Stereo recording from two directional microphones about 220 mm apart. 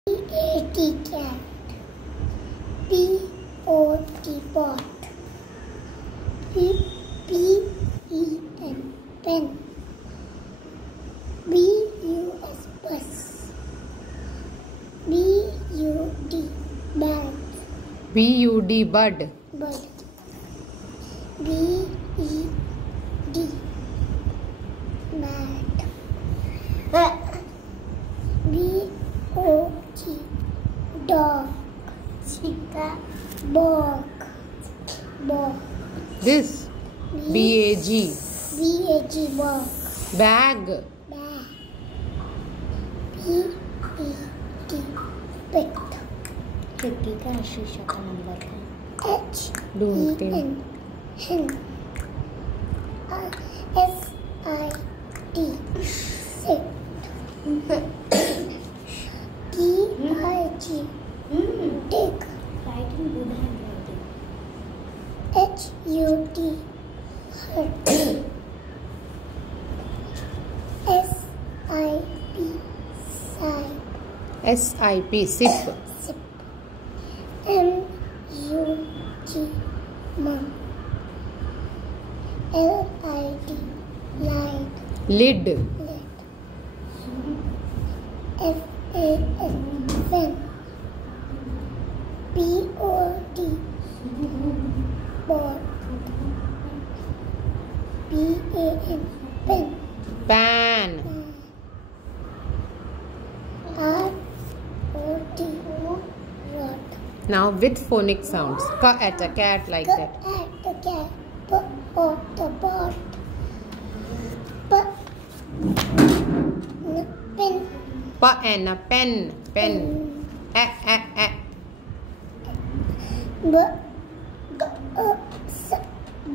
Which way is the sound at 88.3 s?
20° left (ahead or behind).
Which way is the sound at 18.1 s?
15° left (ahead or behind).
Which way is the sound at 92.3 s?
20° left (ahead or behind).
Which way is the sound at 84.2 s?
20° left (ahead or behind).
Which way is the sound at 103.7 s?
20° left (ahead or behind).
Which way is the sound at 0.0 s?
20° left (ahead or behind).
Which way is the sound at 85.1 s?
15° left (ahead or behind).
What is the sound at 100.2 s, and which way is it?
Speech, 10° left (ahead or behind).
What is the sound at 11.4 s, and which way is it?
A child's voice, 20° left (ahead or behind).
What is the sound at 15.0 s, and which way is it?
Child singing, 20° left (ahead or behind).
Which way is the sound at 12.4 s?
20° left (ahead or behind).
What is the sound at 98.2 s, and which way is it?
Child singing, 20° left (ahead or behind).